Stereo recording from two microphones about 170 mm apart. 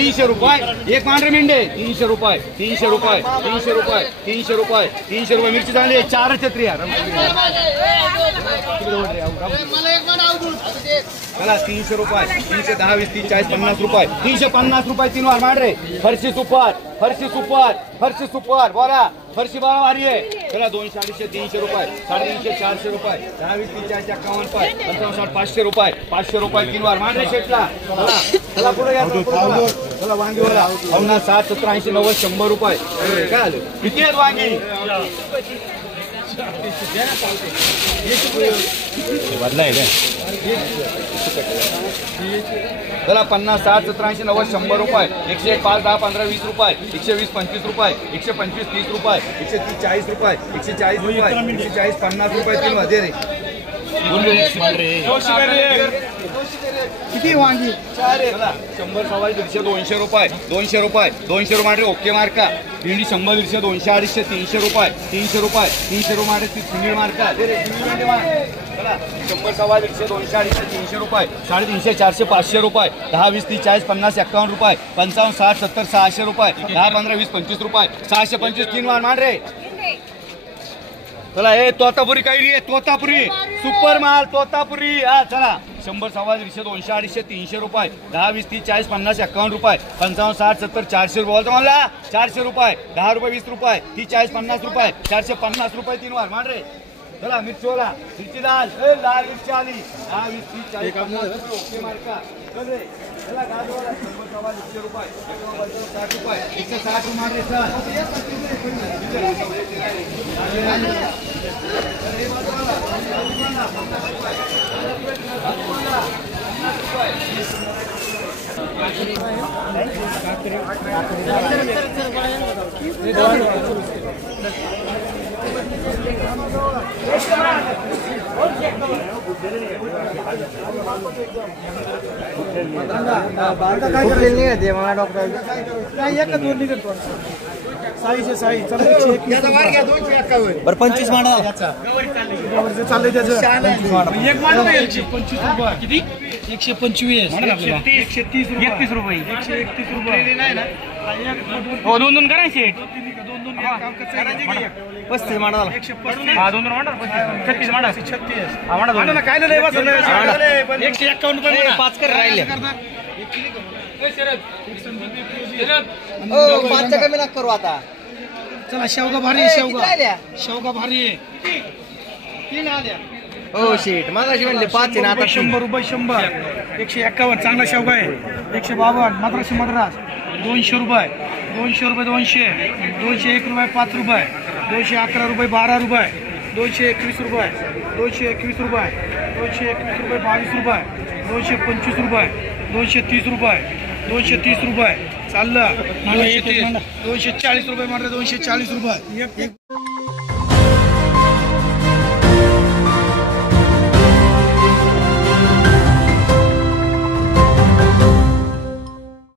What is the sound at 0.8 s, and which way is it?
A man's voice, 70° right (ahead or behind).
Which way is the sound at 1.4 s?
40° right (ahead or behind).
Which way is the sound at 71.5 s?
35° right (ahead or behind).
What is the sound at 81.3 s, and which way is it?
Speech, 35° right (ahead or behind).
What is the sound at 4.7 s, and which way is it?
Speech, 45° right (ahead or behind).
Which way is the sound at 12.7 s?
80° right.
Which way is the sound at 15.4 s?
40° right (ahead or behind).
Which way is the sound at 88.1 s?
45° right (ahead or behind).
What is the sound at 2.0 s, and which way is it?
A man's voice, 20° right (ahead or behind).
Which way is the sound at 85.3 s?
40° right (ahead or behind).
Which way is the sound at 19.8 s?
45° right (ahead or behind).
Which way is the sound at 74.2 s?
45° right (ahead or behind).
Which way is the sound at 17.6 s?
25° right (ahead or behind).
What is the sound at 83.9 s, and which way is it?
Speech, 30° right (ahead or behind).